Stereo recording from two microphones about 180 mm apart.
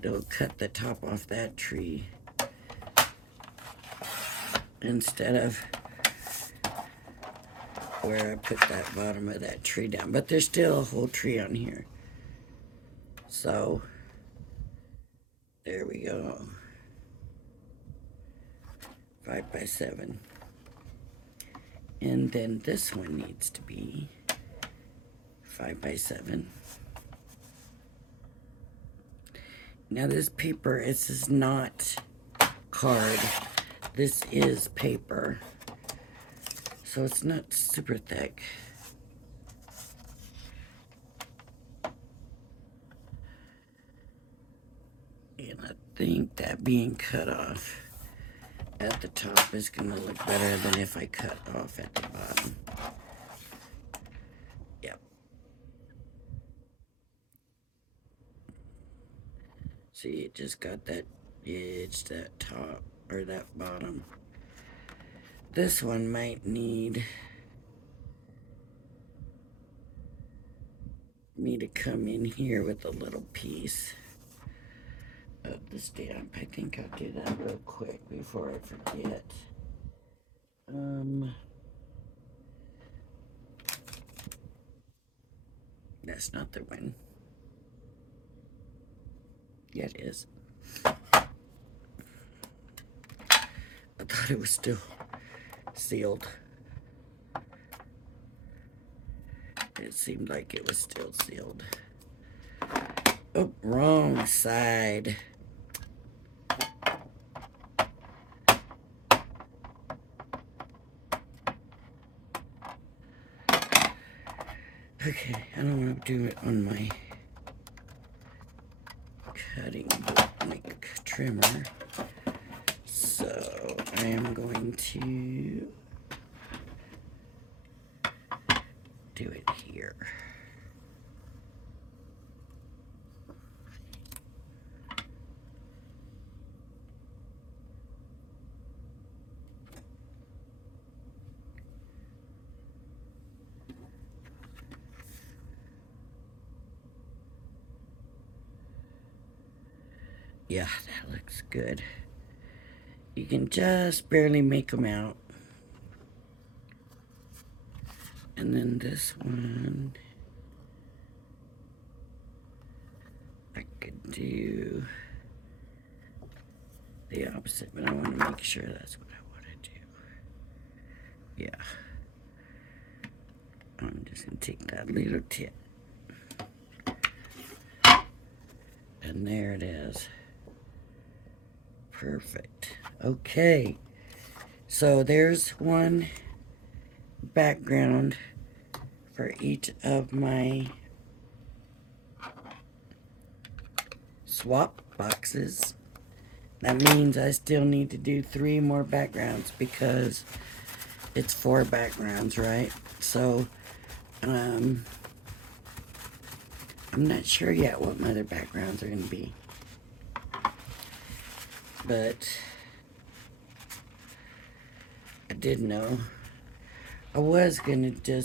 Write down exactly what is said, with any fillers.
It'll cut the top off that tree instead of where I put that bottom of that tree down. But there's still a whole tree on here. So, there we go. Five by seven. And then this one needs to be five by seven. Now this paper, this is not card. This is paper. So it's not super thick. And I think that being cut off at the top is going to look better than if I cut off at the bottom. Yep. See, it just got that edge, that top, or that bottom. This one might need me to come in here with a little piece of the stamp. I think I'll do that real quick before I forget. Um, that's not the one. Yeah, it is. I thought it was still sealed. It seemed like it was still sealed. Oh, wrong side. Okay, I don't want to do it on my cutting like trimmer. So I am going to do it here. Yeah, that looks good. You can just barely make them out. And then this one, I could do the opposite, but I want to make sure that's what I want to do. Yeah. I'm just going to take that little tip. And there it is. Perfect. Okay. So there's one background for each of my swap boxes. That means I still need to do three more backgrounds because it's four backgrounds, right? So, um, I'm not sure yet what my other backgrounds are going to be. But I did know I was going to just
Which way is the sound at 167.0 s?
60° right (ahead or behind).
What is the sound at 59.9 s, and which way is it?
Speech, 60° right (ahead or behind).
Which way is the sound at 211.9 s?
60° right (ahead or behind).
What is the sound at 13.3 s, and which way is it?
Speech, 60° right (ahead or behind).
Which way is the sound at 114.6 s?
55° right (ahead or behind).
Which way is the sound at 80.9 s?
35° right (ahead or behind).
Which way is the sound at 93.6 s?
60° right (ahead or behind).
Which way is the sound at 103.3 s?
60° right (ahead or behind).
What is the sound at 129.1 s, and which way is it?
Whispering, 55° right (ahead or behind).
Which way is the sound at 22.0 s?
55° right (ahead or behind).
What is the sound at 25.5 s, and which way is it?
Speech, 60° right (ahead or behind).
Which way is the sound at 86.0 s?
60° right (ahead or behind).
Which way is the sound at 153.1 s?
60° right (ahead or behind).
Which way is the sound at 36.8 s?
60° right (ahead or behind).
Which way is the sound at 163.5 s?
60° right (ahead or behind).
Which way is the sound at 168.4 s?
60° right (ahead or behind).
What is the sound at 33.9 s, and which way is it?
Speech, 60° right (ahead or behind).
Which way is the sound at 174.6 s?
55° right (ahead or behind).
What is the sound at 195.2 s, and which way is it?
Speech, 60° right (ahead or behind).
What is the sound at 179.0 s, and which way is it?
Speech, 55° right (ahead or behind).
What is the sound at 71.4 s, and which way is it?
Speech, 55° right (ahead or behind).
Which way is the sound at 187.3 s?
55° right (ahead or behind).